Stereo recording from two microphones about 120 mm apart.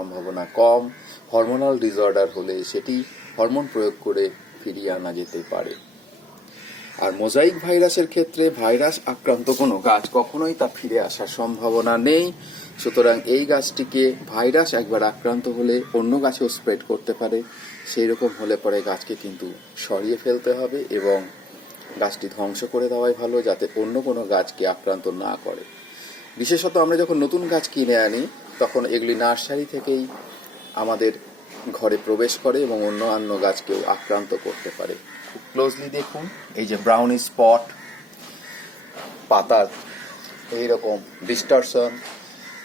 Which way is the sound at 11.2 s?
35° left (ahead or behind).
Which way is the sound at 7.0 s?
90° left.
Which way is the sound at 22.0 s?
35° left (ahead or behind).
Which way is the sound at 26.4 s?
40° left (ahead or behind).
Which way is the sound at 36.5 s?
30° left (ahead or behind).